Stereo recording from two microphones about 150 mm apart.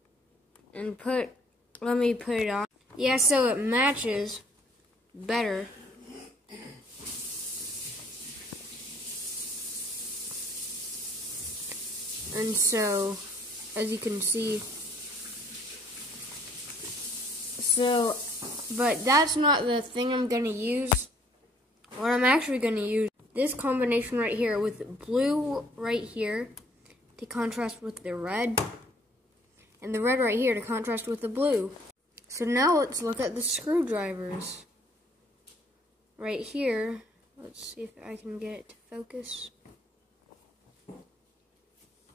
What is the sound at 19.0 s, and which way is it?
A woman's voice, 25° right (ahead or behind).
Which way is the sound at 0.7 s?
5° left (ahead or behind).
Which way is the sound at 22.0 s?
5° right (ahead or behind).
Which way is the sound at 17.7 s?
30° left (ahead or behind).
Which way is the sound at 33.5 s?
5° right (ahead or behind).